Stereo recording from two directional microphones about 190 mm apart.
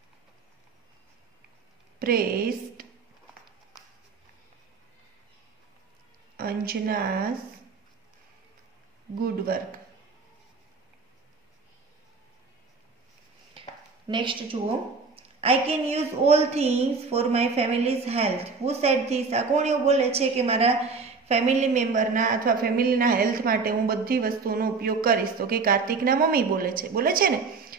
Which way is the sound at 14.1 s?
25° right (ahead or behind).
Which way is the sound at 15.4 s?
30° right (ahead or behind).